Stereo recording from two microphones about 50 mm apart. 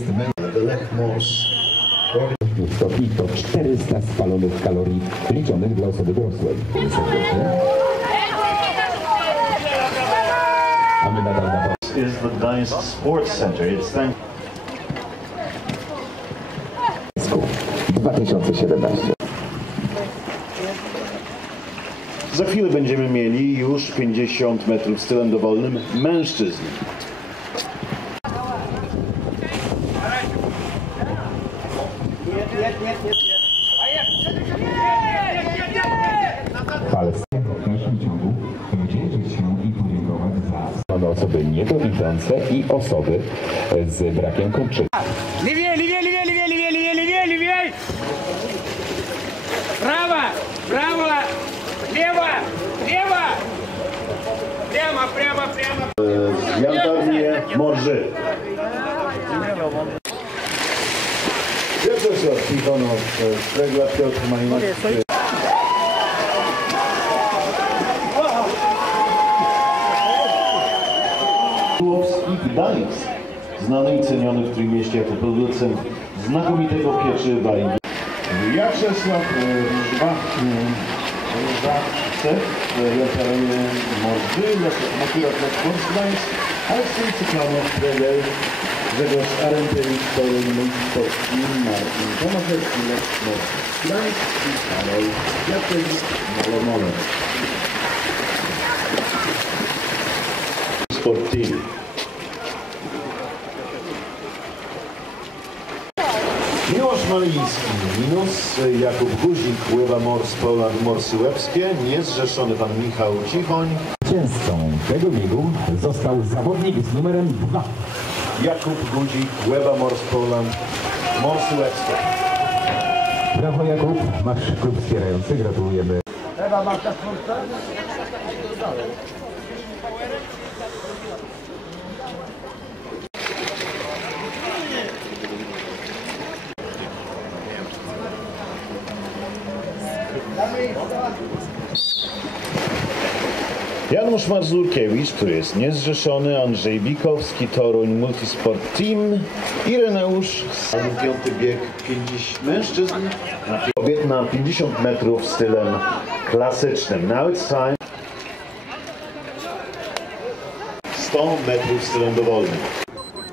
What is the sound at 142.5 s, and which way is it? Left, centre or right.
Ocean, centre.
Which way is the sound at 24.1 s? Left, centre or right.
Left.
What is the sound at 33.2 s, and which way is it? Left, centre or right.
Fire alarm, left.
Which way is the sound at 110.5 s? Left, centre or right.
Right.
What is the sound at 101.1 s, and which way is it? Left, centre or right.
Speech, left.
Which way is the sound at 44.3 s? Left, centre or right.
Left.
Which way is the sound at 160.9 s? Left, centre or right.
Centre.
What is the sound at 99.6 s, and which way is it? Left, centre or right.
Stream, left.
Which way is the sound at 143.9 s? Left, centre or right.
Left.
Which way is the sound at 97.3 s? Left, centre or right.
Centre.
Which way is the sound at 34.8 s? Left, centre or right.
Left.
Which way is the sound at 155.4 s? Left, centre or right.
Left.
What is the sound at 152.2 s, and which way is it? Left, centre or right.
Speech, left.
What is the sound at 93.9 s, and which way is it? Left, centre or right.
Speech, centre.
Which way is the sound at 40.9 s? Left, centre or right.
Left.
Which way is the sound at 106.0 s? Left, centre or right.
Centre.